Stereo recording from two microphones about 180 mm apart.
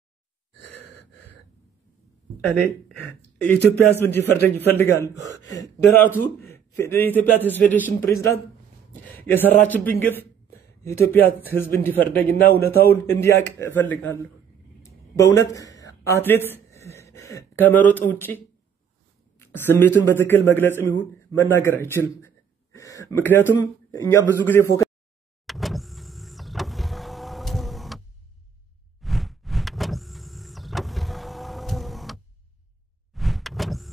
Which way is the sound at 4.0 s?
10° left (ahead or behind).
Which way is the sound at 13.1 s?
15° left (ahead or behind).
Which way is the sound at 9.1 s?
10° left (ahead or behind).